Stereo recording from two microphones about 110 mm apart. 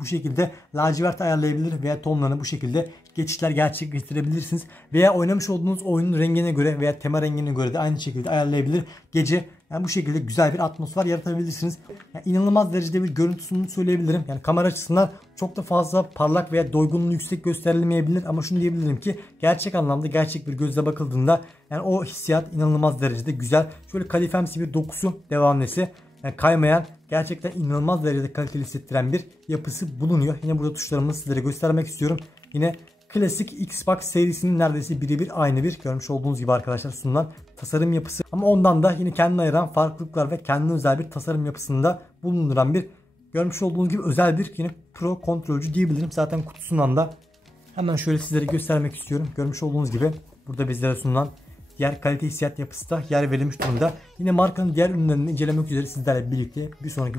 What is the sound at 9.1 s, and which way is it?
Speech, 25° left (ahead or behind).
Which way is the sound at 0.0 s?
25° left (ahead or behind).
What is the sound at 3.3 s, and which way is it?
Speech, 25° left (ahead or behind).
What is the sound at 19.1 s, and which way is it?
Speech, 20° left (ahead or behind).